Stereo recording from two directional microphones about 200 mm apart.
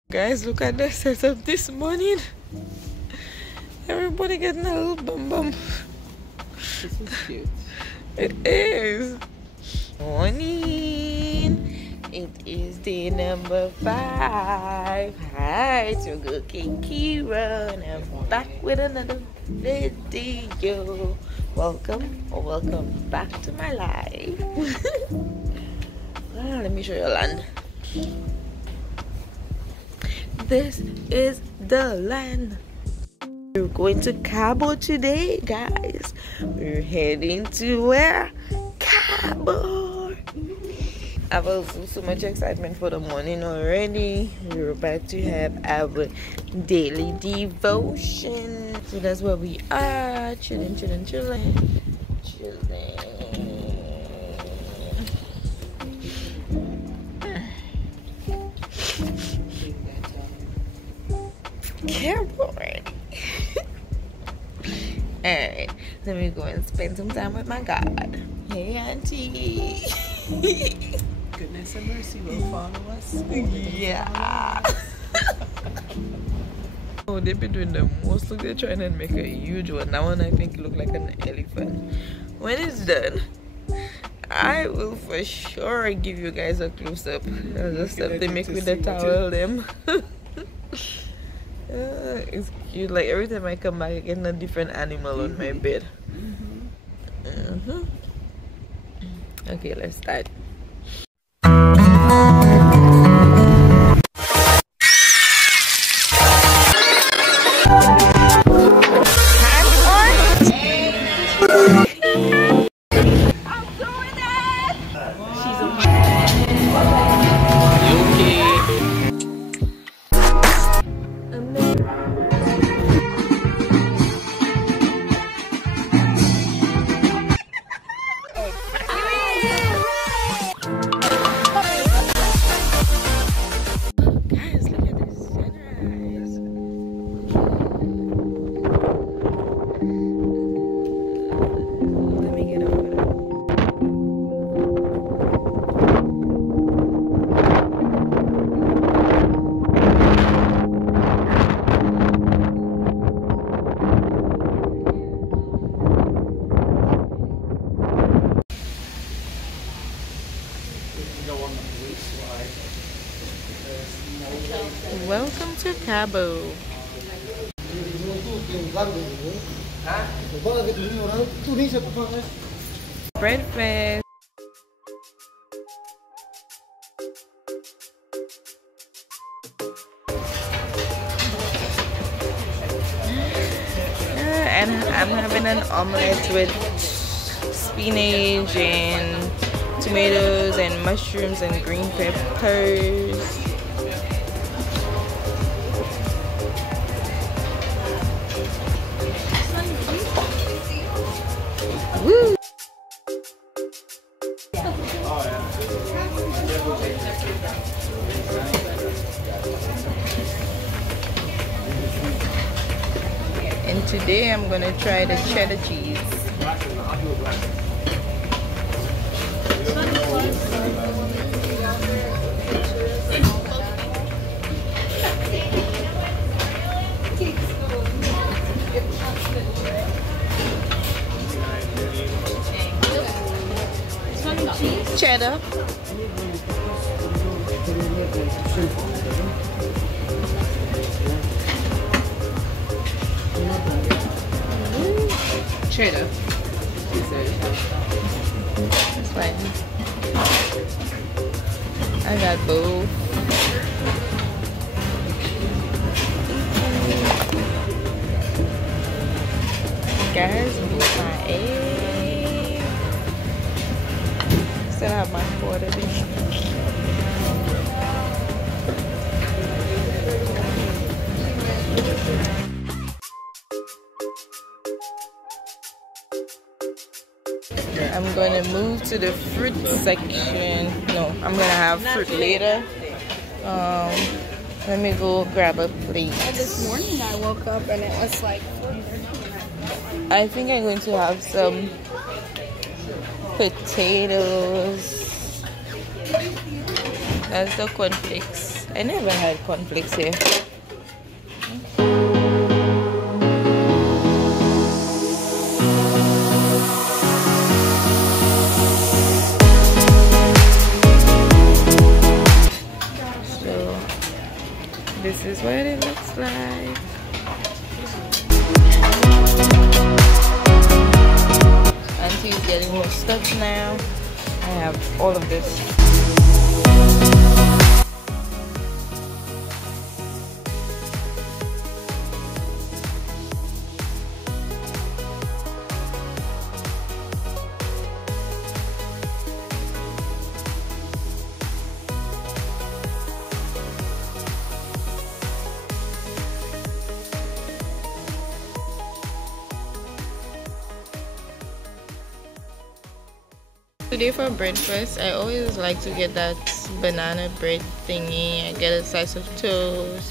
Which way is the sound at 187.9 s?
Centre (ahead or behind).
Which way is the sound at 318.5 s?
Centre (ahead or behind).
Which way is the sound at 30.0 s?
Centre (ahead or behind).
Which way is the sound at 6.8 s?
Centre (ahead or behind).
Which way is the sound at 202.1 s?
15° right (ahead or behind).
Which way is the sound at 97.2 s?
15° left (ahead or behind).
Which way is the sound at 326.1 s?
Centre (ahead or behind).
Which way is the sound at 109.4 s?
Centre (ahead or behind).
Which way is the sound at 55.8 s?
Centre (ahead or behind).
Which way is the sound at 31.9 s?
10° right (ahead or behind).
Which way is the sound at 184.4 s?
10° right (ahead or behind).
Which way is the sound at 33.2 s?
5° right (ahead or behind).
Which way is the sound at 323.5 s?
5° right (ahead or behind).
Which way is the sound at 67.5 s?
Centre (ahead or behind).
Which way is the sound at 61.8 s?
Centre (ahead or behind).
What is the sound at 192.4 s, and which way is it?
Music, 15° left (ahead or behind).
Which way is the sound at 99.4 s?
5° left (ahead or behind).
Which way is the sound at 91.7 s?
20° left (ahead or behind).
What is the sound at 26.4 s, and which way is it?
Speech, 5° right (ahead or behind).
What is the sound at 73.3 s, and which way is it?
Speech, 10° left (ahead or behind).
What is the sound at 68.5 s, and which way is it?
Speech, 25° left (ahead or behind).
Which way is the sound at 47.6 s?
10° left (ahead or behind).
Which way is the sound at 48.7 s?
Centre (ahead or behind).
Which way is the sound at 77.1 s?
Centre (ahead or behind).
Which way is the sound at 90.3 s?
5° left (ahead or behind).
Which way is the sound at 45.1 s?
Centre (ahead or behind).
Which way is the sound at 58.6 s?
Centre (ahead or behind).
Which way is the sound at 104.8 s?
Centre (ahead or behind).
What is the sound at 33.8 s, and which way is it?
Speech, 10° right (ahead or behind).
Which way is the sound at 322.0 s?
15° left (ahead or behind).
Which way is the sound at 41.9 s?
10° right (ahead or behind).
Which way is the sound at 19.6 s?
Centre (ahead or behind).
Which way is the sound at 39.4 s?
Centre (ahead or behind).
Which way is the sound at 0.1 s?
Centre (ahead or behind).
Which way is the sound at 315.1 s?
10° right (ahead or behind).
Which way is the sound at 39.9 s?
15° left (ahead or behind).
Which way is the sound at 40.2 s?
Centre (ahead or behind).